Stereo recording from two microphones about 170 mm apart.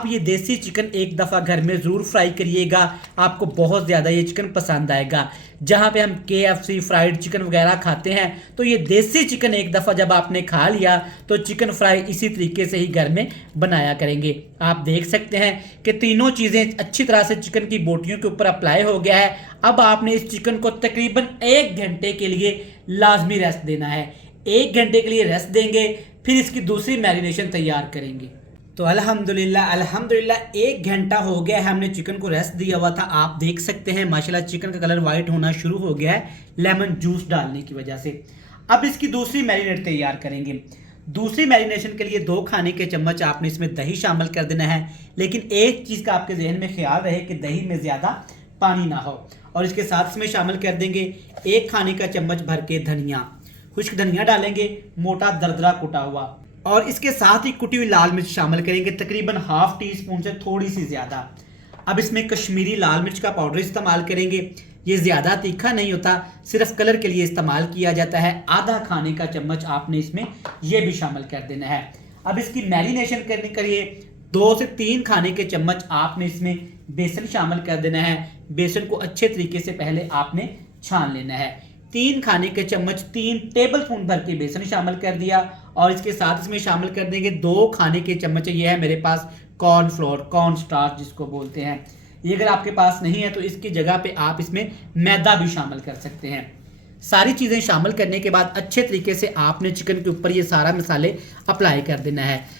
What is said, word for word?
ये देसी चिकन एक दफ़ा घर में ज़रूर फ्राई करिएगा, आपको बहुत ज़्यादा ये चिकन पसंद आएगा। जहाँ पे हम के एफ सी फ्राइड चिकन वगैरह खाते हैं, तो ये देसी चिकन एक दफ़ा जब आपने खा लिया तो चिकन फ्राई इसी तरीके से ही घर में बनाया करेंगे। आप देख सकते हैं कि तीनों चीज़ें अच्छी तरह से चिकन की बोटियों के ऊपर अप्लाई हो गया है। अब आपने इस चिकन को तकरीबन एक घंटे के लिए लाजमी रेस्ट देना है। एक घंटे के लिए रेस्ट देंगे, फिर इसकी दूसरी मैरिनेशन तैयार करेंगे। तो अल्हम्दुलिल्लाह अल्हम्दुलिल्लाह एक घंटा हो गया है, हमने चिकन को रेस्ट दिया हुआ था। आप देख सकते हैं माशाल्लाह चिकन का कलर वाइट होना शुरू हो गया है लेमन जूस डालने की वजह से। अब इसकी दूसरी मैरिनेट तैयार करेंगे। दूसरी मैरिनेशन के लिए दो खाने के चम्मच आपने इसमें दही शामिल कर देना है, लेकिन एक चीज़ का आपके जहन में ख्याल रहे कि दही में ज़्यादा पानी ना हो। और इसके साथ इसमें शामिल कर देंगे एक खाने का चम्मच भर के धनिया, खुश्क धनिया डालेंगे, मोटा दरदरा कुटा हुआ, और इसके साथ ही कुटी हुई लाल मिर्च शामिल करेंगे, तकरीबन हाफ टी स्पून से थोड़ी सी ज़्यादा। अब इसमें कश्मीरी लाल मिर्च का पाउडर इस्तेमाल करेंगे। ये ज़्यादा तीखा नहीं होता, सिर्फ कलर के लिए इस्तेमाल किया जाता है। आधा खाने का चम्मच आपने इसमें ये भी शामिल कर देना है। अब इसकी मैरिनेशन करने के लिए दो से तीन खाने के चम्मच आपने इसमें बेसन शामिल कर देना है। बेसन को अच्छे तरीके से पहले आपने छान लेना है। तीन खाने के चम्मच तीन टेबल स्पून भर के बेसन शामिल कर दिया, और इसके साथ इसमें शामिल कर देंगे दो खाने के चम्मच, ये है मेरे पास कॉर्न फ्लोर, कॉर्न स्टार्च जिसको बोलते हैं। ये अगर आपके पास नहीं है तो इसकी जगह पे आप इसमें मैदा भी शामिल कर सकते हैं। सारी चीज़ें शामिल करने के बाद अच्छे तरीके से आपने चिकन के ऊपर ये सारा मसाले अप्लाई कर देना है।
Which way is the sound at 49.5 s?
65° right (ahead or behind).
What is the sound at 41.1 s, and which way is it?
Speech, 50° right (ahead or behind).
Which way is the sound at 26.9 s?
55° right (ahead or behind).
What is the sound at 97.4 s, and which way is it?
Speech, 60° right (ahead or behind).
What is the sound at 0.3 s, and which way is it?
Speech, 30° right (ahead or behind).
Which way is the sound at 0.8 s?
50° right (ahead or behind).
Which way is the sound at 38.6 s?
50° right (ahead or behind).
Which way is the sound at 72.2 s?
60° right (ahead or behind).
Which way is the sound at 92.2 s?
60° right (ahead or behind).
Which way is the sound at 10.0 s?
55° right (ahead or behind).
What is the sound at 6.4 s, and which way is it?
Speech, 50° right (ahead or behind).